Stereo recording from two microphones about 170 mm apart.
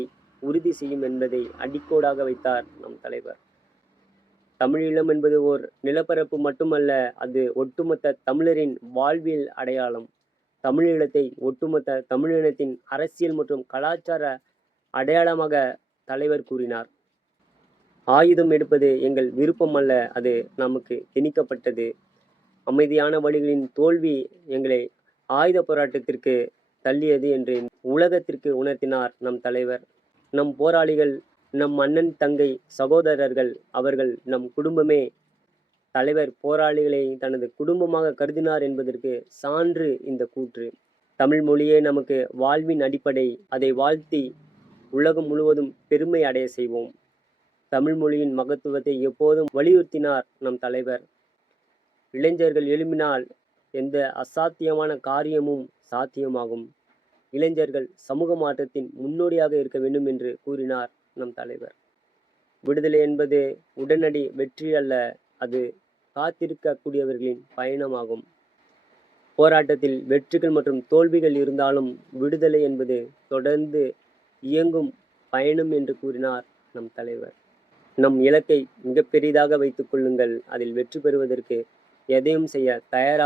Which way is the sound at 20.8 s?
10° left (ahead or behind).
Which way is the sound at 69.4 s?
15° left (ahead or behind).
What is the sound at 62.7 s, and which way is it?
Speech, 10° left (ahead or behind).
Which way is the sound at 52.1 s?
15° left (ahead or behind).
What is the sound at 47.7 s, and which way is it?
Speech, 15° left (ahead or behind).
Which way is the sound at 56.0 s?
30° left (ahead or behind).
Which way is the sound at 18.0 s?
10° left (ahead or behind).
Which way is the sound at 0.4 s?
10° left (ahead or behind).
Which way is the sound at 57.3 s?
10° left (ahead or behind).